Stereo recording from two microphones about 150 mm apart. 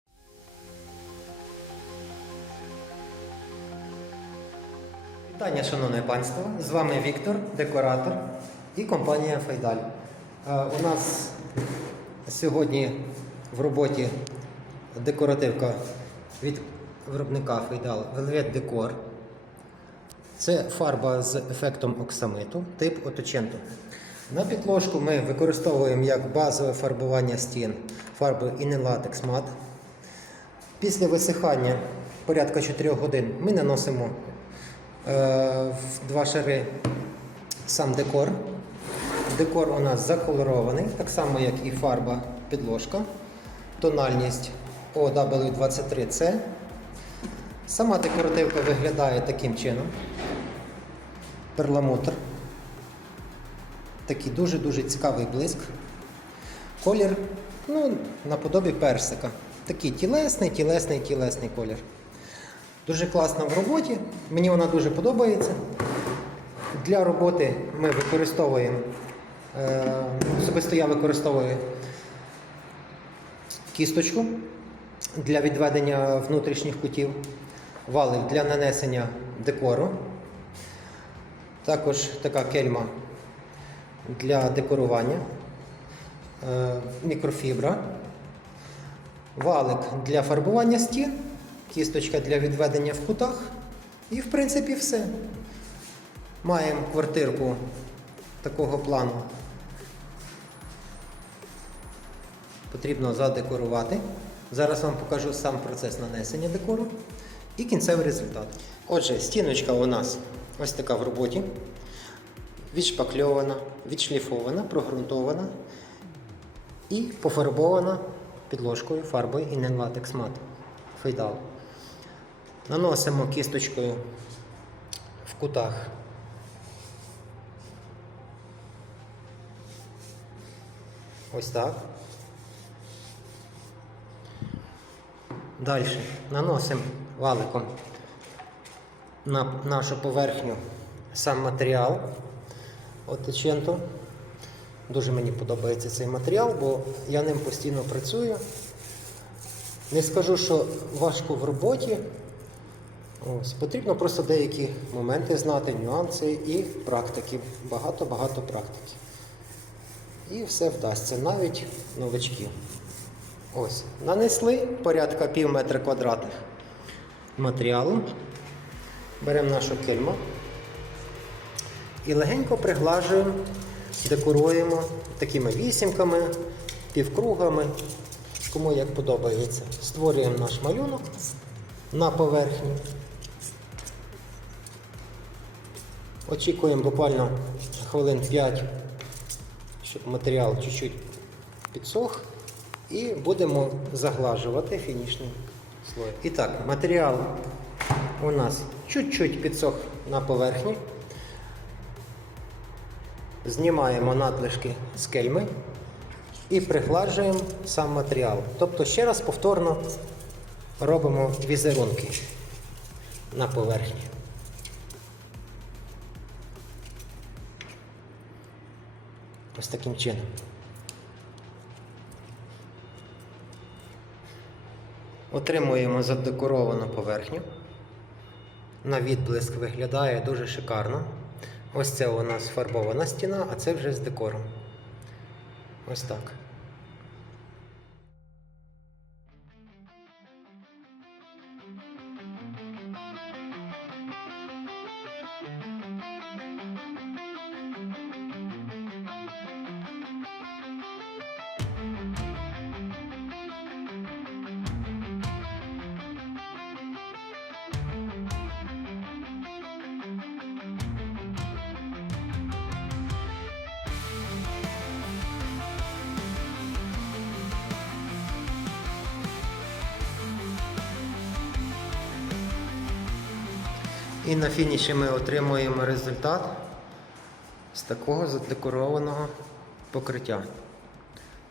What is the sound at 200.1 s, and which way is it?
A man's voice, 25° right (ahead or behind).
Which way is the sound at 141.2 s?
15° right (ahead or behind).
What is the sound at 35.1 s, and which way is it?
A woman's voice, 15° right (ahead or behind).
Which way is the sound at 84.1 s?
10° right (ahead or behind).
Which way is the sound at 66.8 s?
10° right (ahead or behind).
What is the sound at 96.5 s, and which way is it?
Speech, centre (ahead or behind).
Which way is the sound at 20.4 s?
30° right (ahead or behind).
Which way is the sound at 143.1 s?
30° right (ahead or behind).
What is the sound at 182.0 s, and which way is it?
A man's voice, 35° right (ahead or behind).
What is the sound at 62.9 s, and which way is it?
Speech, 5° right (ahead or behind).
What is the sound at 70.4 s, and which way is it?
A man's voice, 5° right (ahead or behind).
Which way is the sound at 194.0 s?
15° right (ahead or behind).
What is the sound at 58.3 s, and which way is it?
Speech, centre (ahead or behind).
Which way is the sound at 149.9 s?
30° right (ahead or behind).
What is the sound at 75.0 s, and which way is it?
A man's voice, 5° right (ahead or behind).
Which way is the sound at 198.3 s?
15° right (ahead or behind).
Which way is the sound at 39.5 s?
15° right (ahead or behind).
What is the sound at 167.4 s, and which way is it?
A man's voice, 40° right (ahead or behind).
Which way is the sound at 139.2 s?
35° right (ahead or behind).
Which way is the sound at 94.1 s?
Centre (ahead or behind).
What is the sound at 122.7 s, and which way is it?
A man's voice, 20° right (ahead or behind).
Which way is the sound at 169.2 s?
20° right (ahead or behind).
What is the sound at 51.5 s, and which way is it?
Speech, centre (ahead or behind).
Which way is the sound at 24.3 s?
10° right (ahead or behind).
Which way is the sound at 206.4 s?
25° right (ahead or behind).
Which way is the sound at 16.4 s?
15° right (ahead or behind).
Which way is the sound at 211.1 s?
20° right (ahead or behind).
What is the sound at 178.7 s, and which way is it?
A man's voice, 25° right (ahead or behind).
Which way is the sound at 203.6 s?
15° right (ahead or behind).